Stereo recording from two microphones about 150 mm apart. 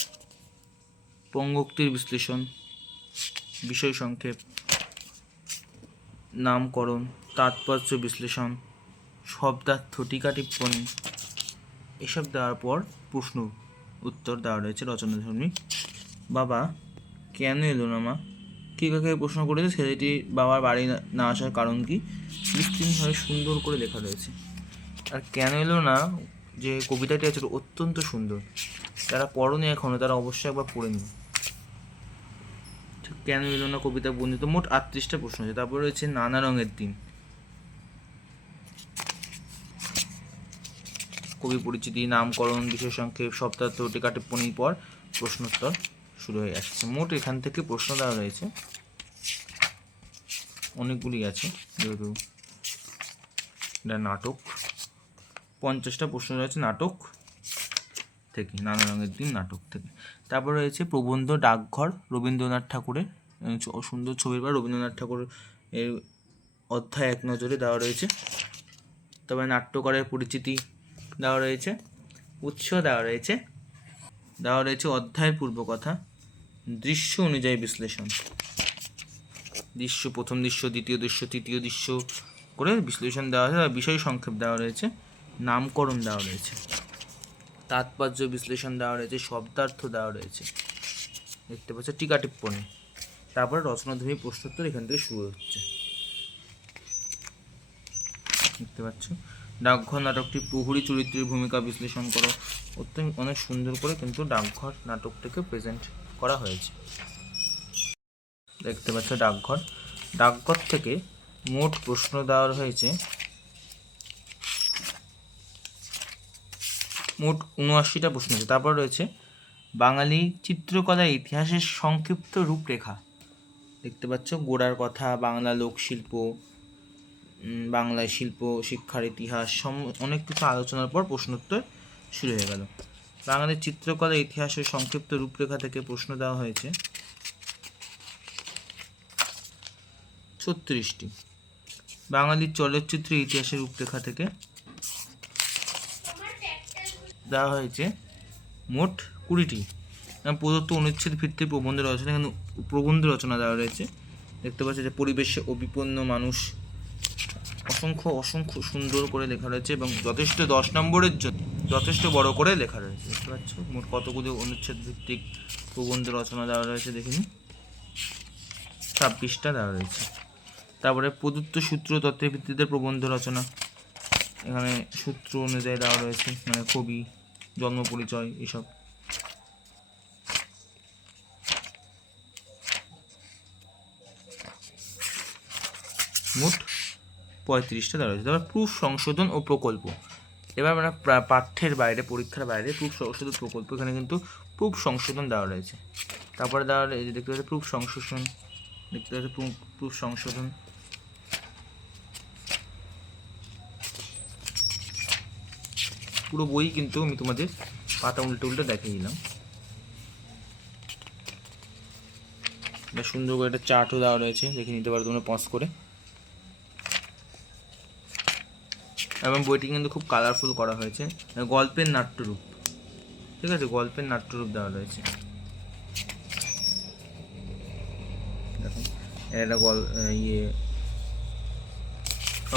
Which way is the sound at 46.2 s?
5° left (ahead or behind).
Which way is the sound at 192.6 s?
5° right (ahead or behind).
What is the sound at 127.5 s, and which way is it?
Speech, 10° left (ahead or behind).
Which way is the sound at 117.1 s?
10° left (ahead or behind).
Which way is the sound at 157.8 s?
Centre (ahead or behind).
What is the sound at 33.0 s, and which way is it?
Speech, 10° left (ahead or behind).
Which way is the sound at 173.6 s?
15° right (ahead or behind).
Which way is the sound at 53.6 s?
5° left (ahead or behind).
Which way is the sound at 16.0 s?
Centre (ahead or behind).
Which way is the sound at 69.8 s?
5° right (ahead or behind).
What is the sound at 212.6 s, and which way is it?
Typing, 30° right (ahead or behind).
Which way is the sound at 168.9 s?
10° left (ahead or behind).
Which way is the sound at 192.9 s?
10° left (ahead or behind).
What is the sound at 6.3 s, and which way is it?
Speech, 5° left (ahead or behind).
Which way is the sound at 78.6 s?
50° right (ahead or behind).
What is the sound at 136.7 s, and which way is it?
Speech, 15° right (ahead or behind).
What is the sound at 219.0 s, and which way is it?
Speech, 5° left (ahead or behind).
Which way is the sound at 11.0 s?
40° right (ahead or behind).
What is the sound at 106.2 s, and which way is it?
Speech, 10° left (ahead or behind).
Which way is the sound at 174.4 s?
10° left (ahead or behind).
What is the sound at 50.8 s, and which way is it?
Speech, 10° left (ahead or behind).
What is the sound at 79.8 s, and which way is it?
Speech, centre (ahead or behind).